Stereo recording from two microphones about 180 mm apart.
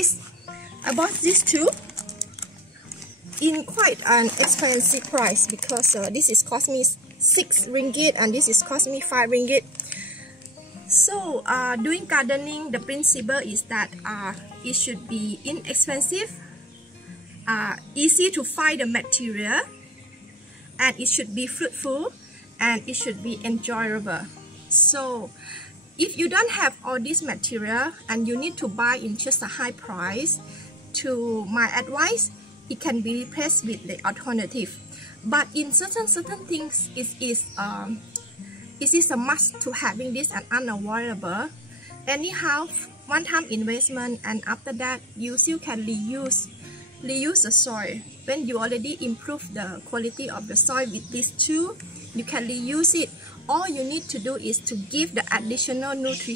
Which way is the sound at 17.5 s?
5° right (ahead or behind).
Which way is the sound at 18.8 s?
5° right (ahead or behind).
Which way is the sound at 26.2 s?
10° right (ahead or behind).